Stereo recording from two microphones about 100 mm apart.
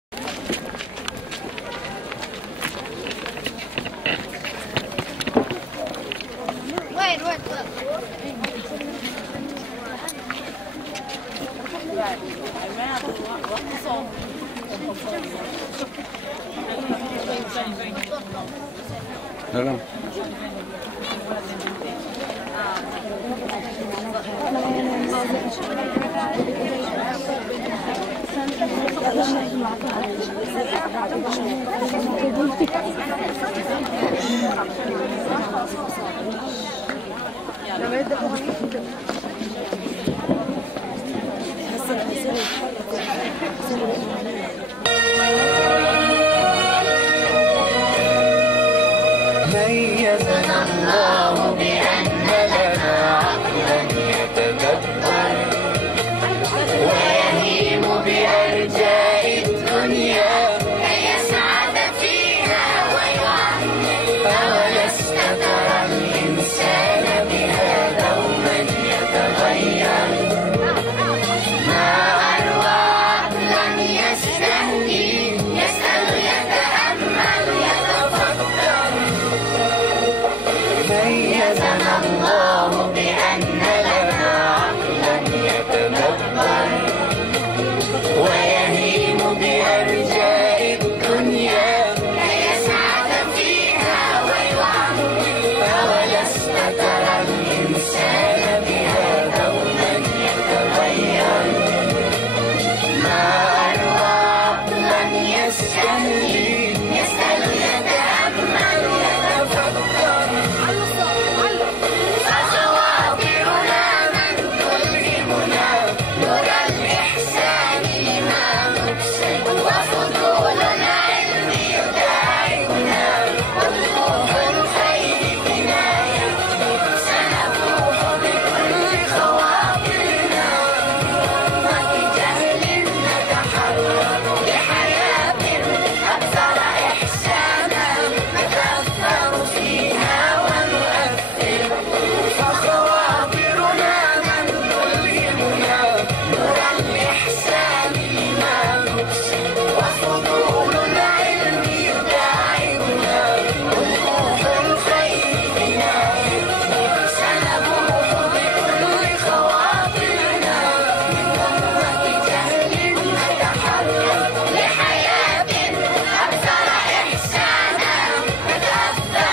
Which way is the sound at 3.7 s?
15° right (ahead or behind).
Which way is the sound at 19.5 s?
10° left (ahead or behind).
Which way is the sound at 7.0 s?
Centre (ahead or behind).